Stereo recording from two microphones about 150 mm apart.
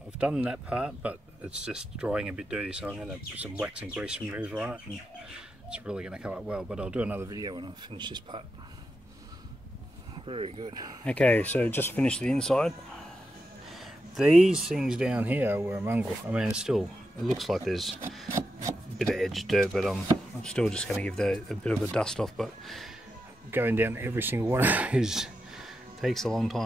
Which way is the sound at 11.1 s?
10° left (ahead or behind).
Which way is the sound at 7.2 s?
25° right (ahead or behind).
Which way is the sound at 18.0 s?
20° right (ahead or behind).